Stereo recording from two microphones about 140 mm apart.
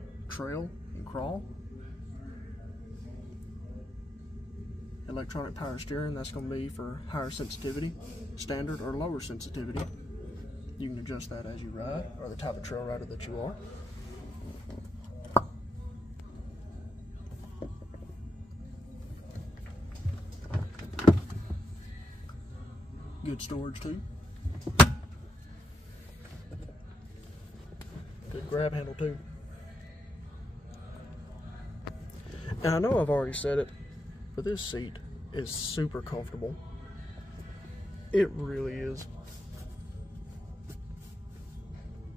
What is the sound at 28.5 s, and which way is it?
A man's voice, 50° left (ahead or behind).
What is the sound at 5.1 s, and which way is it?
Speech, 30° left (ahead or behind).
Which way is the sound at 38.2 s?
Centre (ahead or behind).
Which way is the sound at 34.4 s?
30° left (ahead or behind).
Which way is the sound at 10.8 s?
30° left (ahead or behind).